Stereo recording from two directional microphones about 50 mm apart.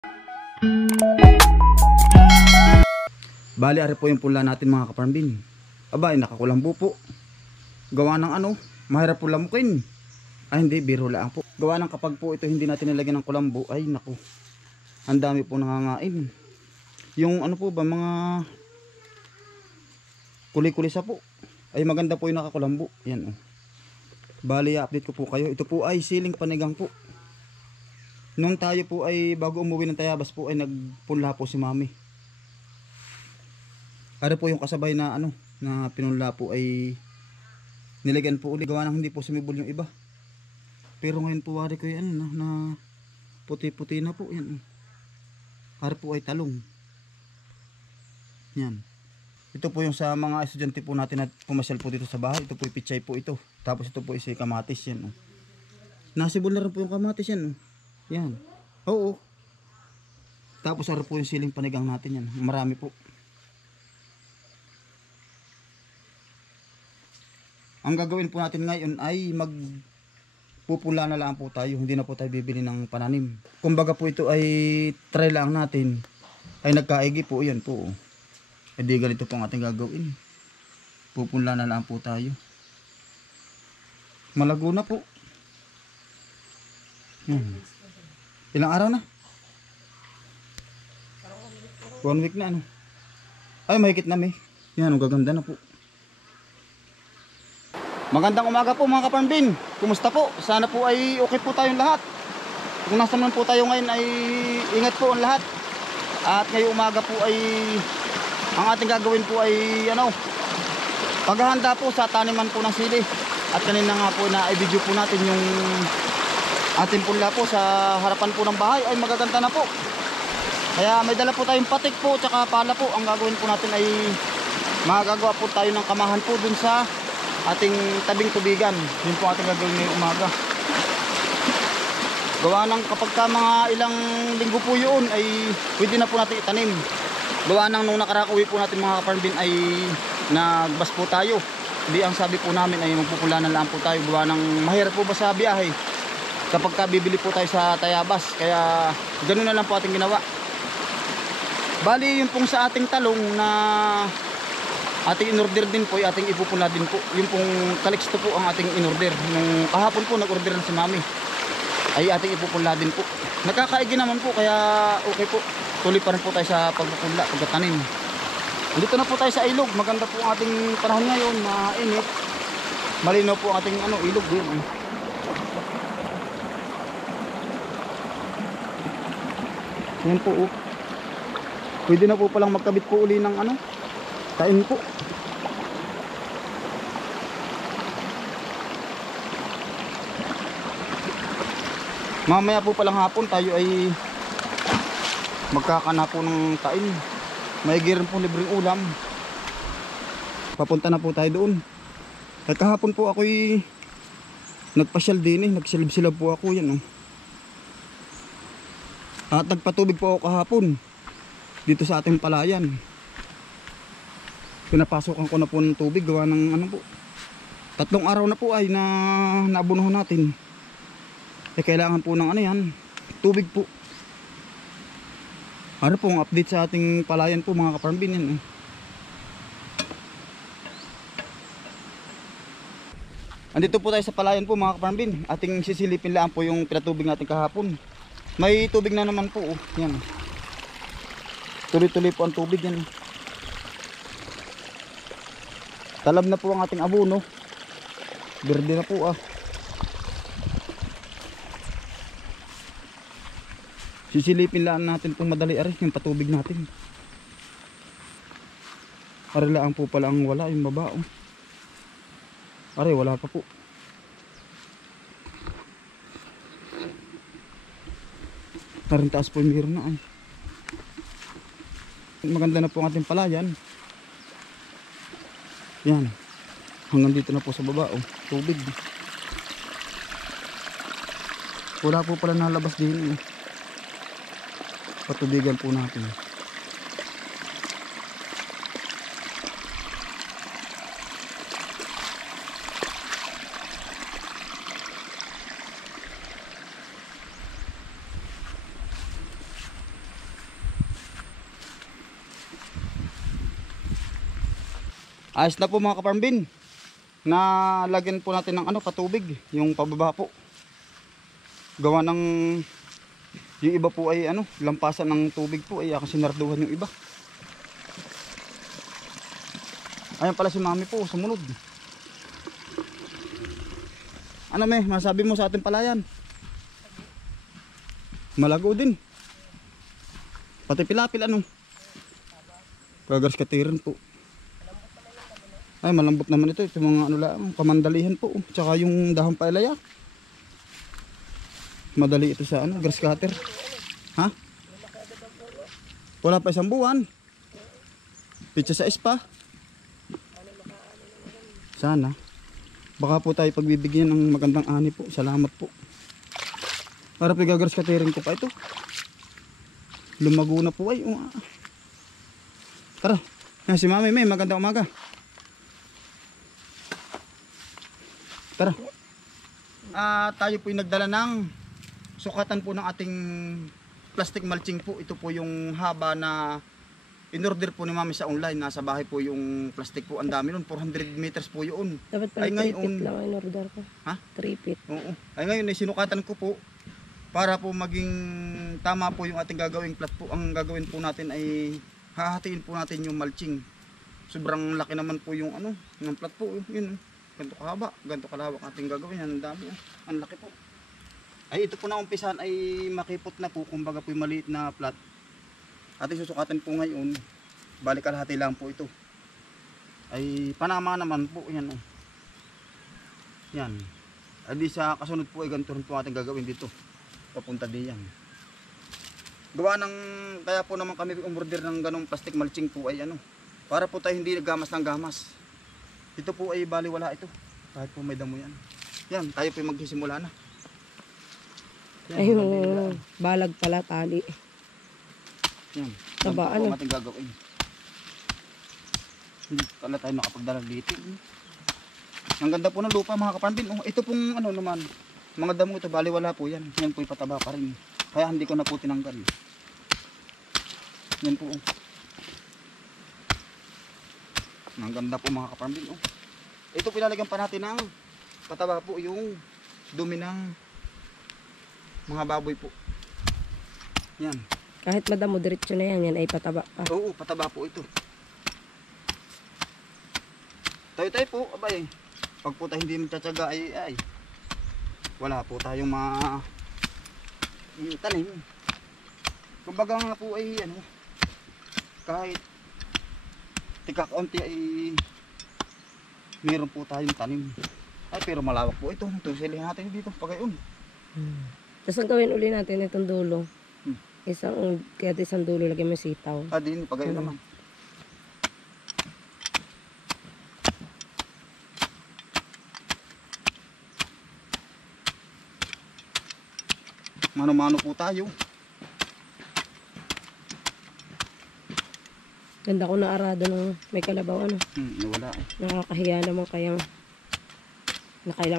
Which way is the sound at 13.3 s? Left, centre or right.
Right.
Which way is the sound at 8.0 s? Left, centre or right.
Right.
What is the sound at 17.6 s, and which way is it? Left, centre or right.
Speech, centre.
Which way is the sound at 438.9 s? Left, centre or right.
Centre.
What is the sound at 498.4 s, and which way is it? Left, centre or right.
Vehicle, centre.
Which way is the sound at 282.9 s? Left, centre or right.
Centre.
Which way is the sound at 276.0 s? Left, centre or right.
Centre.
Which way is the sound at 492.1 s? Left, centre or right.
Right.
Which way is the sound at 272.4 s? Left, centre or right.
Right.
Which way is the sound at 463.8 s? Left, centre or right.
Centre.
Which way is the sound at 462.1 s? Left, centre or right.
Centre.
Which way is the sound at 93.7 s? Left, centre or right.
Right.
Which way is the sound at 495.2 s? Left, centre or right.
Right.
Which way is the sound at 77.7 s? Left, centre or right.
Centre.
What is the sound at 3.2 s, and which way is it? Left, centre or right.
A man's voice, right.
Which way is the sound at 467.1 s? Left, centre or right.
Centre.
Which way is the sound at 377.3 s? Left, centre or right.
Centre.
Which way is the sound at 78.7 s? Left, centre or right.
Right.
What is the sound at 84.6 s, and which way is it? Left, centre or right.
Speech, right.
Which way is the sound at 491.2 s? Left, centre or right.
Right.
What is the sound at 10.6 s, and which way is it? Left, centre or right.
A man's voice, right.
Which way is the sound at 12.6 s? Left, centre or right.
Right.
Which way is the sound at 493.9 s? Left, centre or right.
Centre.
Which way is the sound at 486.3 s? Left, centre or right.
Centre.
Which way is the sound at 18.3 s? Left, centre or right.
Centre.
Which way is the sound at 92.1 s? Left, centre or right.
Right.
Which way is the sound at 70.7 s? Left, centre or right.
Right.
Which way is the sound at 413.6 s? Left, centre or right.
Centre.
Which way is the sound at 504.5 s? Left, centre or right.
Centre.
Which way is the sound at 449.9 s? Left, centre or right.
Centre.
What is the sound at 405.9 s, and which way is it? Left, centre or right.
Speech, centre.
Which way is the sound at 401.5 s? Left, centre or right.
Centre.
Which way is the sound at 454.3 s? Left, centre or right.
Centre.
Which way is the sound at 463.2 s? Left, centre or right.
Centre.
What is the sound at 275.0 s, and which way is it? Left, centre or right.
Boat, centre.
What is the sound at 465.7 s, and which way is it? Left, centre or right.
Speech, right.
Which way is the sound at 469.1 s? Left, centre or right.
Centre.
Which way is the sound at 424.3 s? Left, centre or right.
Centre.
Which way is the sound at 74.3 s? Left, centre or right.
Right.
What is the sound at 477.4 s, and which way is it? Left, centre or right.
Chop, centre.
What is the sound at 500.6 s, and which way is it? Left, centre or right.
Vehicle, centre.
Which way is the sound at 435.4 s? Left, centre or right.
Centre.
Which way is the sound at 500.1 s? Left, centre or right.
Centre.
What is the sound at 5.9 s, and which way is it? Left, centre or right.
A man's voice, right.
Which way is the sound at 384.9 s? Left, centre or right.
Centre.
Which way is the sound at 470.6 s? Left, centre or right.
Centre.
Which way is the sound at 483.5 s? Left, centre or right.
Centre.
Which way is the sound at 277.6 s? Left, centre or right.
Centre.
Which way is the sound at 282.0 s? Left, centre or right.
Centre.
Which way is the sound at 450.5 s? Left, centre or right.
Centre.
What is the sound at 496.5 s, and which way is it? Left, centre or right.
Speech, centre.